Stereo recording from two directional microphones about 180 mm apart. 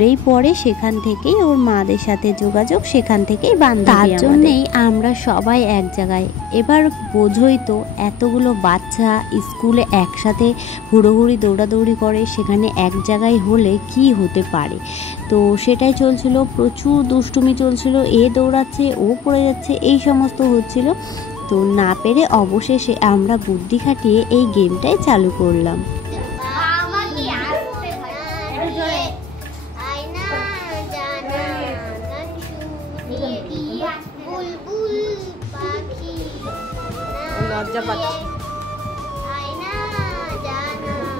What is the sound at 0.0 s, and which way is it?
Speech, 45° left (ahead or behind).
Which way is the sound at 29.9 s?
Centre (ahead or behind).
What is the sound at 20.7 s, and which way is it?
Speech, 35° left (ahead or behind).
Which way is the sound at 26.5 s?
5° left (ahead or behind).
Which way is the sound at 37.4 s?
Centre (ahead or behind).